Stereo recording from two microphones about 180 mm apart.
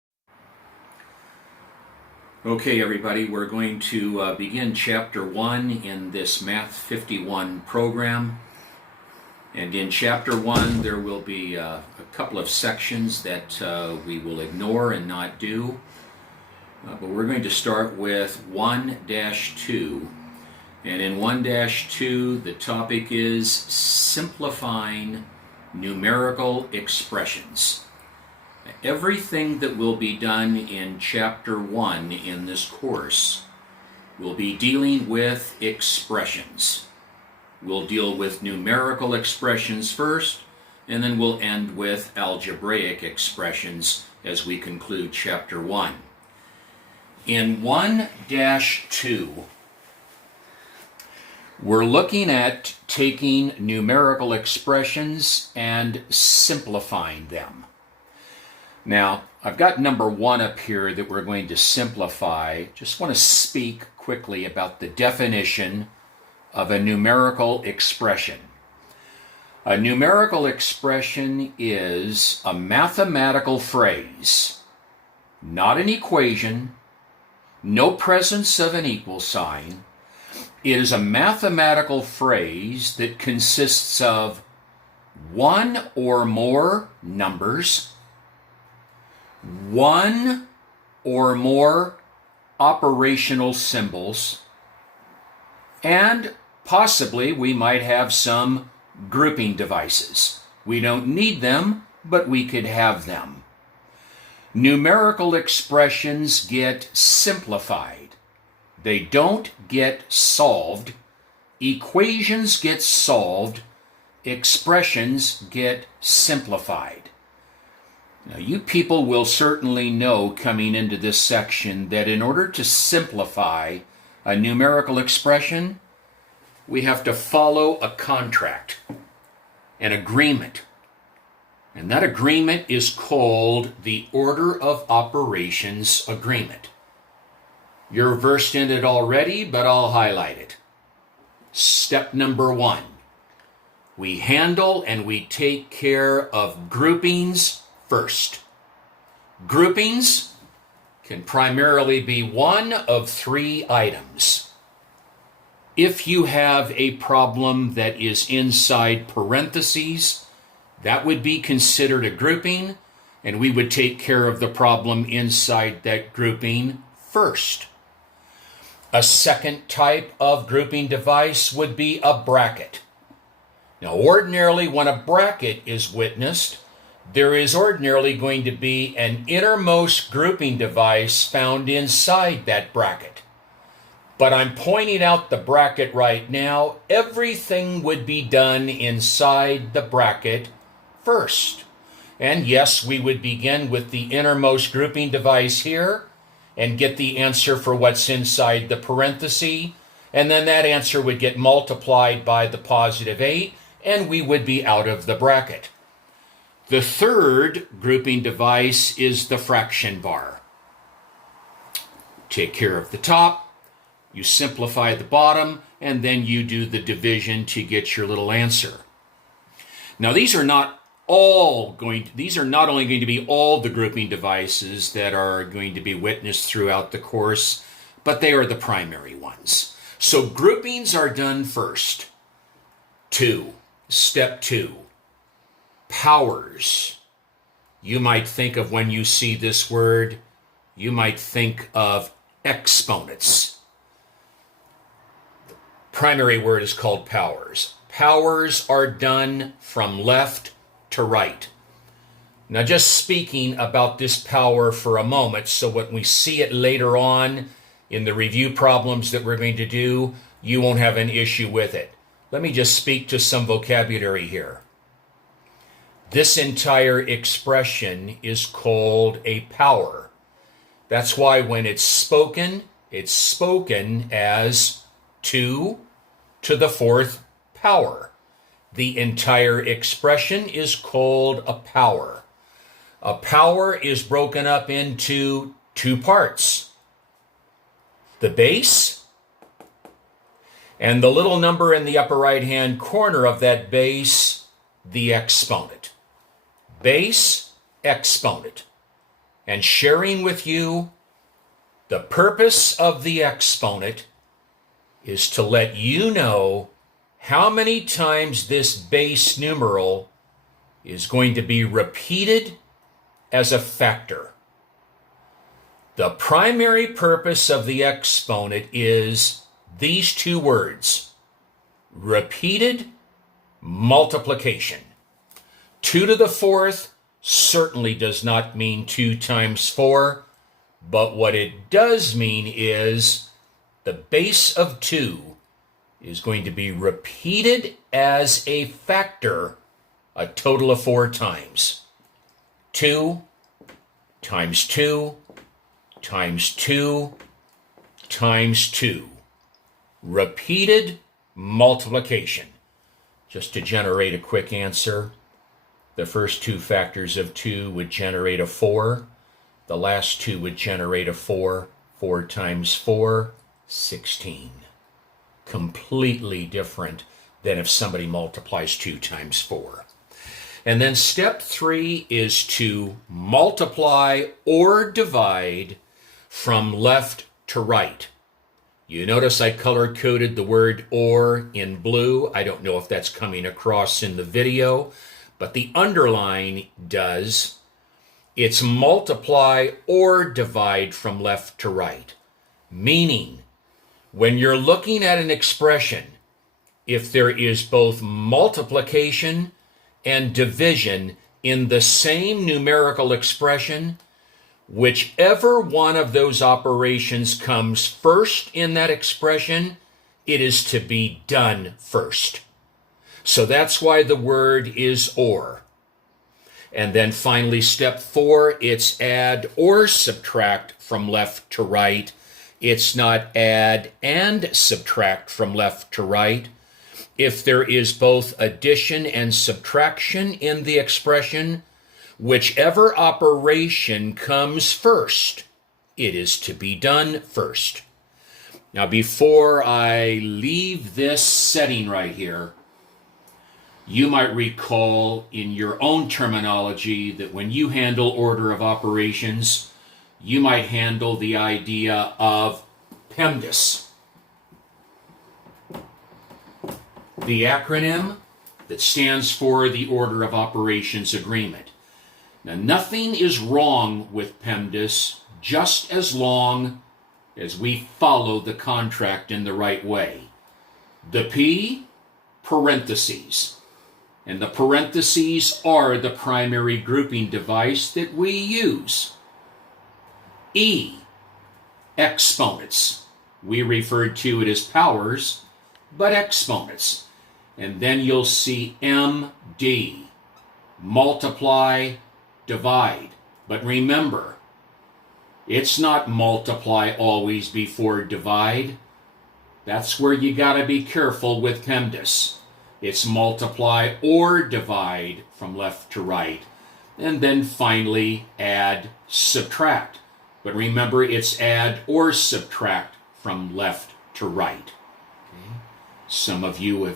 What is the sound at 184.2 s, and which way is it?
Speech, 45° left (ahead or behind).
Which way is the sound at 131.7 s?
50° left (ahead or behind).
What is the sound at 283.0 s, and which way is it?
Speech, 45° left (ahead or behind).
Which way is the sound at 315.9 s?
40° left (ahead or behind).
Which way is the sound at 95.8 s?
40° left (ahead or behind).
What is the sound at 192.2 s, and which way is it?
Speech, 45° left (ahead or behind).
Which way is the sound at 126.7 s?
55° left (ahead or behind).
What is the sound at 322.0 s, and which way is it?
Speech, 40° left (ahead or behind).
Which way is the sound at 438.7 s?
55° left (ahead or behind).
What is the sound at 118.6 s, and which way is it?
Speech, 40° left (ahead or behind).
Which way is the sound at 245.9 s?
55° left (ahead or behind).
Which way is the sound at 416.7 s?
60° left (ahead or behind).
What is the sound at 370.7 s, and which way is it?
Speech, 55° left (ahead or behind).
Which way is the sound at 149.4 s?
55° left (ahead or behind).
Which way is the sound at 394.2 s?
55° left (ahead or behind).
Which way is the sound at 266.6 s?
45° left (ahead or behind).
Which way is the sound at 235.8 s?
55° left (ahead or behind).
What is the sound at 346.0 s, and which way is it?
Speech, 40° left (ahead or behind).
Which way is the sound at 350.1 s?
45° left (ahead or behind).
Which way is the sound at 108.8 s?
40° left (ahead or behind).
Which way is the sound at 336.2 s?
40° left (ahead or behind).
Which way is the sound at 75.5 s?
35° left (ahead or behind).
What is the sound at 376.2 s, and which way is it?
Speech, 60° left (ahead or behind).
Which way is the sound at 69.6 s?
40° left (ahead or behind).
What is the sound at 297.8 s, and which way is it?
Speech, 50° left (ahead or behind).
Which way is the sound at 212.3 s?
50° left (ahead or behind).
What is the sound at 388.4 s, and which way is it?
Speech, 60° left (ahead or behind).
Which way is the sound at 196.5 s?
45° left (ahead or behind).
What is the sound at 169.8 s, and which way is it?
Speech, 45° left (ahead or behind).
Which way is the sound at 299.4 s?
45° left (ahead or behind).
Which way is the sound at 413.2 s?
50° left (ahead or behind).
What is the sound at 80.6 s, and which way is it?
Speech, 40° left (ahead or behind).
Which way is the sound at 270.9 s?
50° left (ahead or behind).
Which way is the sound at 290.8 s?
40° left (ahead or behind).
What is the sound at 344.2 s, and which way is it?
Speech, 40° left (ahead or behind).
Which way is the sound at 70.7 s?
35° left (ahead or behind).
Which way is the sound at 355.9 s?
35° left (ahead or behind).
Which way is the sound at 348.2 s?
45° left (ahead or behind).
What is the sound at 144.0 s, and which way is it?
Speech, 55° left (ahead or behind).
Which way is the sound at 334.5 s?
40° left (ahead or behind).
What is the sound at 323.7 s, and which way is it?
Speech, 45° left (ahead or behind).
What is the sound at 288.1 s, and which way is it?
Speech, 45° left (ahead or behind).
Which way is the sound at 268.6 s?
50° left (ahead or behind).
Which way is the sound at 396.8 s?
55° left (ahead or behind).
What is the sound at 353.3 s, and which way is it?
Speech, 35° left (ahead or behind).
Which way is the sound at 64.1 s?
40° left (ahead or behind).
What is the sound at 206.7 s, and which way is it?
Speech, 50° left (ahead or behind).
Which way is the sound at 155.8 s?
45° left (ahead or behind).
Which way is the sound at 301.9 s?
45° left (ahead or behind).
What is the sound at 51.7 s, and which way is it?
Speech, 35° left (ahead or behind).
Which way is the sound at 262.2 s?
50° left (ahead or behind).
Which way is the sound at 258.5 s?
55° left (ahead or behind).